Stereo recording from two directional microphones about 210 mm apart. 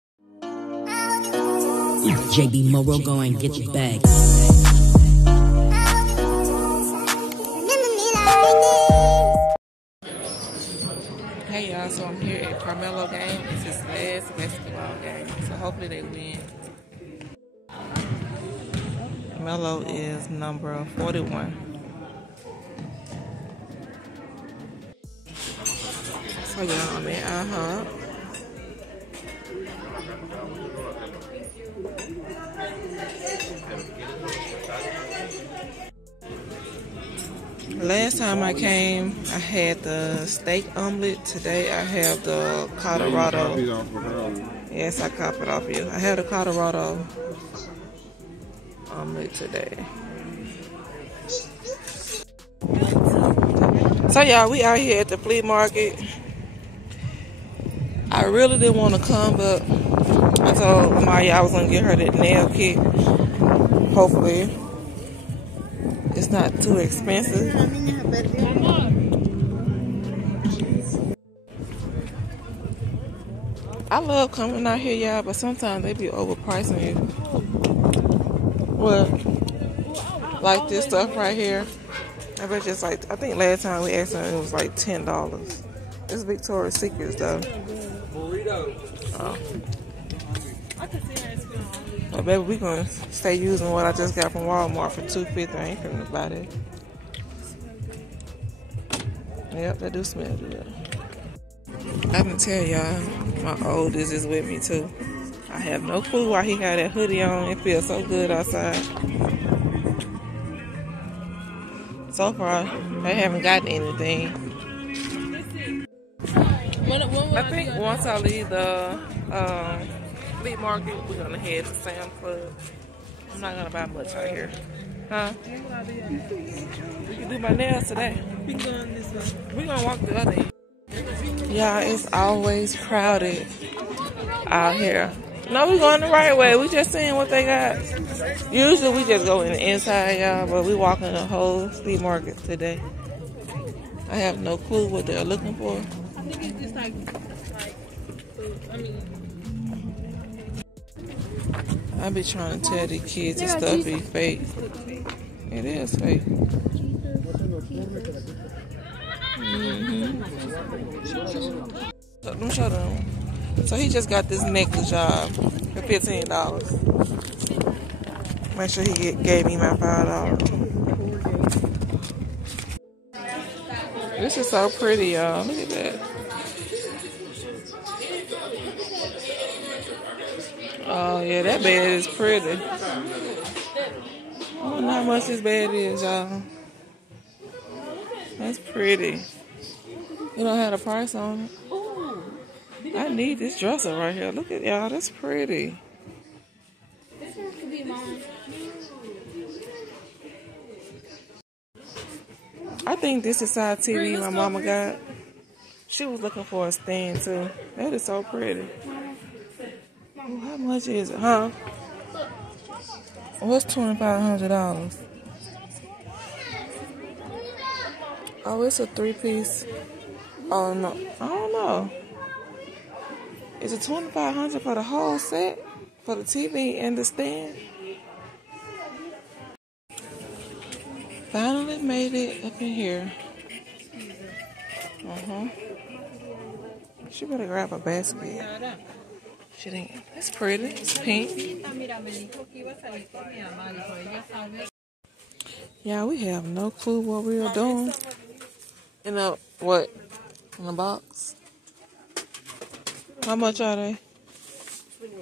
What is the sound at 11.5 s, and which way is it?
Speech, 15° right (ahead or behind).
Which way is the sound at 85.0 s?
5° left (ahead or behind).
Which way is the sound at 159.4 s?
55° left (ahead or behind).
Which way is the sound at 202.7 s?
5° right (ahead or behind).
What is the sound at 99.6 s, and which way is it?
Speech, centre (ahead or behind).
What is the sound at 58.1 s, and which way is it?
Speech, centre (ahead or behind).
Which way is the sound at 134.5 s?
5° right (ahead or behind).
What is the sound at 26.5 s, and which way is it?
A woman's voice, 10° right (ahead or behind).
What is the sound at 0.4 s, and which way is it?
Music, centre (ahead or behind).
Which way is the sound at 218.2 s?
20° right (ahead or behind).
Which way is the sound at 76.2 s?
15° left (ahead or behind).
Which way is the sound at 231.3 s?
Centre (ahead or behind).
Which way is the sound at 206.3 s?
5° left (ahead or behind).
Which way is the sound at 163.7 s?
Centre (ahead or behind).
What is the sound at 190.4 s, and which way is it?
Speech, 20° right (ahead or behind).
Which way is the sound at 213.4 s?
20° right (ahead or behind).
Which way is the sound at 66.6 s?
10° right (ahead or behind).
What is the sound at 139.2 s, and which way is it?
Speech, 5° right (ahead or behind).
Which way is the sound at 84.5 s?
10° right (ahead or behind).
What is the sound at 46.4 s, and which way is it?
Speech, 20° right (ahead or behind).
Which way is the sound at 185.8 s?
20° right (ahead or behind).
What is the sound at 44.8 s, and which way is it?
A woman's voice, 15° right (ahead or behind).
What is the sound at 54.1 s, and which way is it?
Speech, 5° right (ahead or behind).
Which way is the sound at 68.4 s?
40° right (ahead or behind).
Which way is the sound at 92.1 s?
5° right (ahead or behind).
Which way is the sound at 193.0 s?
10° right (ahead or behind).